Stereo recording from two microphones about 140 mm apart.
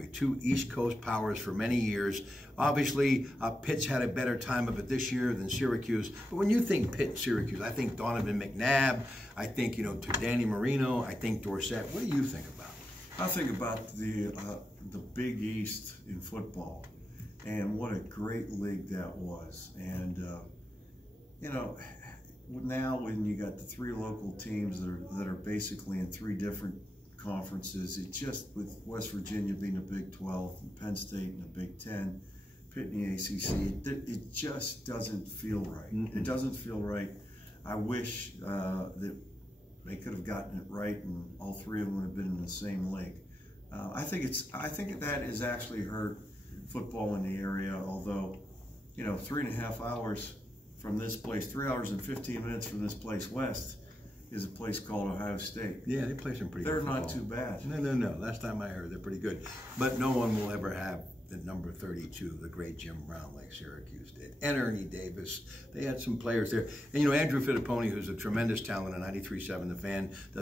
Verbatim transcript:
Two East Coast powers for many years. Obviously, uh, Pitt's had a better time of it this year than Syracuse. But when you think Pitt and Syracuse, I think Donovan McNabb, I think, you know, to Danny Marino, I think Dorsett. What do you think about? I think about the uh, the Big East in football, and what a great league that was. And uh, you know, now when you got the three local teams that are that are basically in three different conferences, it just, with West Virginia being a Big twelve, and Penn State and the Big ten, Pitt and the A C C, it, it just doesn't feel right. Mm-hmm. It doesn't feel right. I wish uh, that they could have gotten it right, and all three of them would have been in the same league. Uh, I think it's. I think that has actually hurt football in the area. Although, you know, three and a half hours from this place, three hours and fifteen minutes from this place west, is a place called Ohio State. Yeah, they play some pretty good football. They're not too bad. No, no, no. Last time I heard, they're pretty good. But no one will ever have the number thirty-two, the great Jim Brown, like Syracuse did. And Ernie Davis. They had some players there. And, you know, Andrew Fittiponi, who's a tremendous talent on ninety-three point seven The Fan, does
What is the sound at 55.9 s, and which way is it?
Speech, 10° right (ahead or behind).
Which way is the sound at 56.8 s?
10° left (ahead or behind).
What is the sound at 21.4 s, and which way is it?
Speech, 10° left (ahead or behind).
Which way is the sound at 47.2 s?
15° left (ahead or behind).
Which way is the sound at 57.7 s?
Centre (ahead or behind).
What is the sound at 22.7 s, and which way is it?
Speech, 15° left (ahead or behind).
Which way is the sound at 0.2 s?
Centre (ahead or behind).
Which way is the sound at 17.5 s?
10° left (ahead or behind).